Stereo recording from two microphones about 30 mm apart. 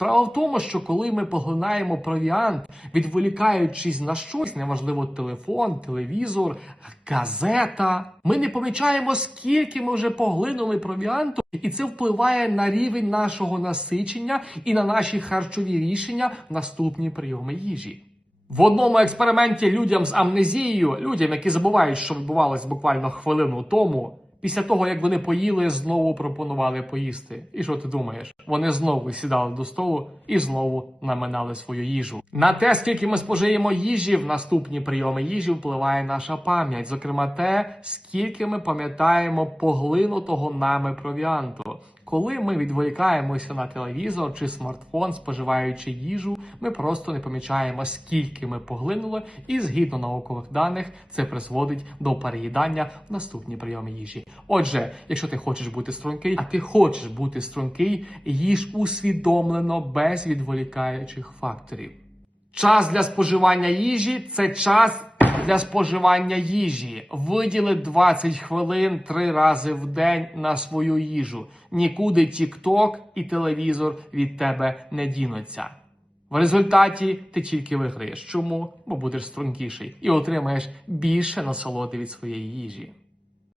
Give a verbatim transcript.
Справа в тому, що коли ми поглинаємо провіант, відволікаючись на щось, неважливо телефон, телевізор, газета, ми не помічаємо, скільки ми вже поглинули провіанту, і це впливає на рівень нашого насичення і на наші харчові рішення в наступні прийоми їжі. В одному експерименті людям з амнезією, людям, які забувають, що відбувалось буквально хвилину тому, після того, як вони поїли, знову пропонували поїсти. І що ти думаєш? Вони знову сідали до столу і знову наминали свою їжу. На те, скільки ми спожиємо їжі, в наступні прийоми їжі впливає наша пам'ять. Зокрема те, скільки ми пам'ятаємо поглинутого нами провіанту. Коли ми відволікаємося на телевізор чи смартфон, споживаючи їжу, ми просто не помічаємо, скільки ми поглинули, і згідно наукових даних, це призводить до переїдання в наступні прийоми їжі. Отже, якщо ти хочеш бути стрункий, а ти хочеш бути стрункий, їж усвідомлено, без відволікаючих факторів. Час для споживання їжі – це час для споживання їжі. Виділи двадцять хвилин три рази в день на свою їжу. Нікуди тік-ток і телевізор від тебе не дінуться. В результаті ти тільки виграєш. Чому? Бо будеш стрункіший і отримаєш більше насолоди від своєї їжі.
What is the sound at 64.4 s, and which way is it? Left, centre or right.
Speech, centre.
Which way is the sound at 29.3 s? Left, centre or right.
Centre.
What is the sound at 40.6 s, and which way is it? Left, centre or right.
Speech, centre.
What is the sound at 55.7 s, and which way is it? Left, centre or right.
Speech, right.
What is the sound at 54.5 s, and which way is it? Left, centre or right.
Speech, right.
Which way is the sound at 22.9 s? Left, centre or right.
Right.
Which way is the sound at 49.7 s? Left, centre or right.
Right.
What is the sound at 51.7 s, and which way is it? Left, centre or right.
Speech, centre.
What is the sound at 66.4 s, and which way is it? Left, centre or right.
Speech, right.